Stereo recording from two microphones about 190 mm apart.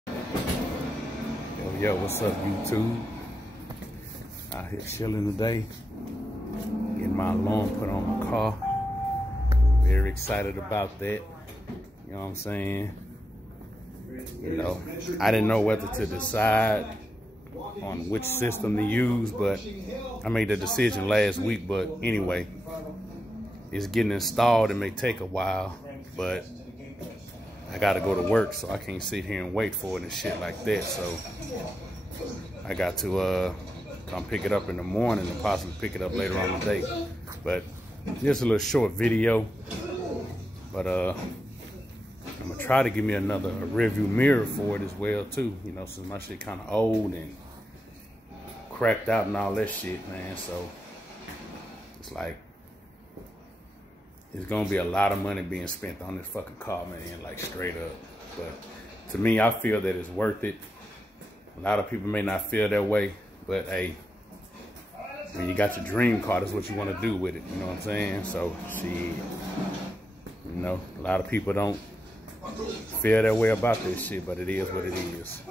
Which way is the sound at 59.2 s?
10° left (ahead or behind).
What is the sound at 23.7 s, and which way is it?
Speech, centre (ahead or behind).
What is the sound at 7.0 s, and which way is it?
Speech, 10° left (ahead or behind).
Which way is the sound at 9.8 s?
10° left (ahead or behind).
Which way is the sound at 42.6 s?
5° left (ahead or behind).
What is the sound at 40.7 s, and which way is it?
Speech, 5° left (ahead or behind).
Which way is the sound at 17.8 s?
15° left (ahead or behind).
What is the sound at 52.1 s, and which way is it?
A man's voice, 5° left (ahead or behind).